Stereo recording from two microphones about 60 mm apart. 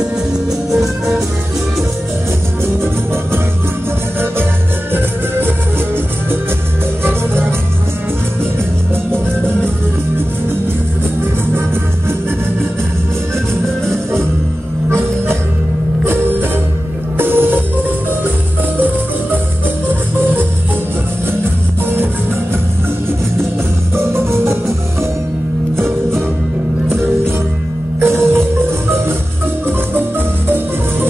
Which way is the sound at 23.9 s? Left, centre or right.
Right.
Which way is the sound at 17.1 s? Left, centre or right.
Right.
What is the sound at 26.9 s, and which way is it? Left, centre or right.
Music, right.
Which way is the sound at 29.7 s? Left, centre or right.
Right.